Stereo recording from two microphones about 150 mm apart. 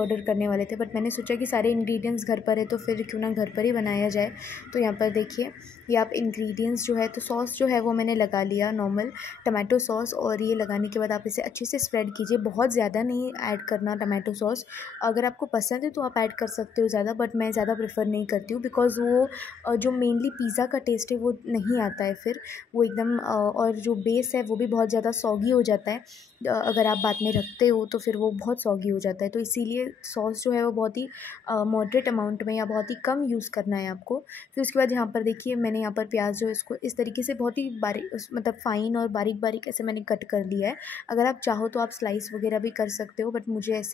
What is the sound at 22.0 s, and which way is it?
Speech, 20° left (ahead or behind).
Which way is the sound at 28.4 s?
10° left (ahead or behind).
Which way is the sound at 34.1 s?
10° left (ahead or behind).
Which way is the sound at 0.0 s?
10° left (ahead or behind).